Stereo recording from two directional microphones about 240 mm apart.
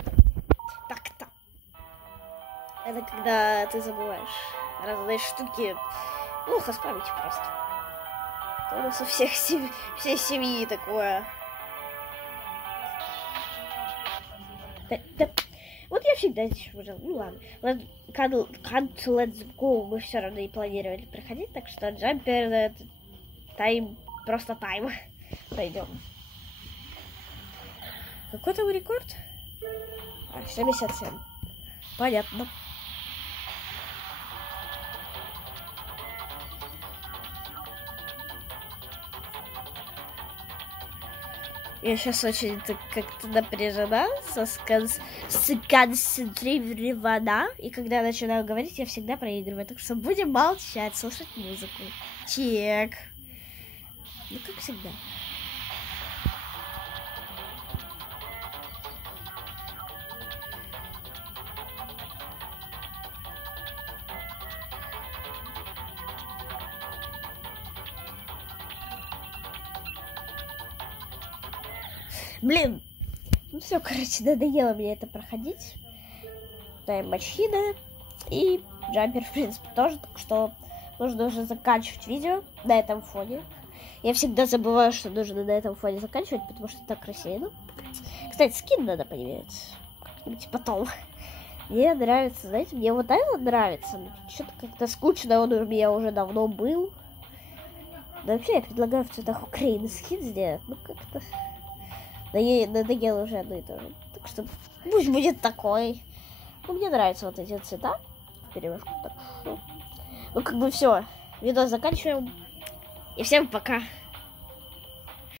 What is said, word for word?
Так-то. Это когда ты забываешь разные штуки. Плохо с памятью просто. То у нас у всех сем... всей семьи такое. Да, да. Вот я всегда здесь уже. Ну ладно. Can't Let's Go мы все равно не планировали проходить, так что джампер тайм, просто тайм. Пойдем. Какой там рекорд? А, семьдесят семь. Понятно. Я сейчас очень как-то напряжена, сконцентрирована, и когда я начинаю говорить, я всегда проигрываю. Так что будем молчать, слушать музыку. Чек. Ну, как всегда. Блин, ну все, короче, надоело мне это проходить. Тайм мачхина и джампер, в принципе, тоже. Так что нужно уже заканчивать видео на этом фоне. Я всегда забываю, что нужно на этом фоне заканчивать, потому что так красиво. Кстати, скин надо поменять. Как-нибудь потом. Мне нравится, знаете, мне вот это нравится. Что-то как-то скучно, он у меня уже давно был. Да вообще, я предлагаю в цветах Украины скин сделать. Ну, как-то... Надоело уже одно и то же. Так что пусть будет такой. Ну, мне нравятся вот эти цвета. Перемешку. Так что... Ну, как бы все. Видео заканчиваем. И всем пока.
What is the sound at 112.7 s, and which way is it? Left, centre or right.
Music, centre.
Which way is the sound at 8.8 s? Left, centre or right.
Centre.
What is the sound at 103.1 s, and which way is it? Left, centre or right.
A woman's voice, centre.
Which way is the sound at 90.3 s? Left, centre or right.
Centre.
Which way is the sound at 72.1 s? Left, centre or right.
Centre.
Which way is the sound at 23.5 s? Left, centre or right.
Centre.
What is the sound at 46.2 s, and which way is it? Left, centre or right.
Speech, centre.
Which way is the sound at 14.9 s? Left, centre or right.
Centre.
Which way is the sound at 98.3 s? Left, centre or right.
Centre.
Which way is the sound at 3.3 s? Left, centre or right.
Centre.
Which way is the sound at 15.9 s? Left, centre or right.
Centre.